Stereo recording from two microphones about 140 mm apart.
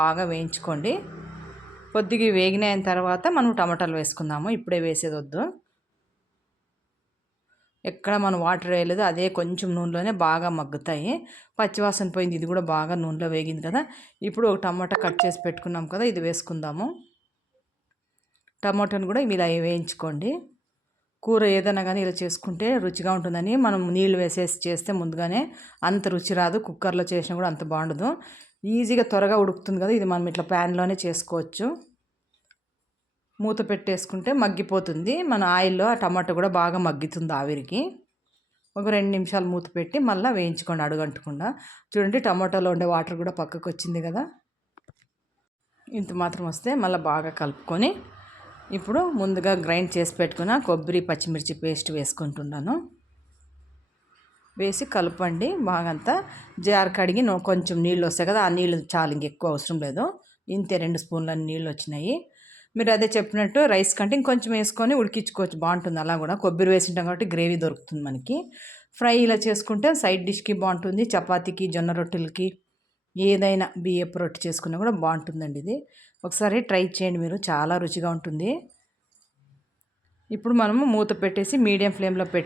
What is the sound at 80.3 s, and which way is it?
Speech, 10° left (ahead or behind).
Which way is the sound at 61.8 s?
15° left (ahead or behind).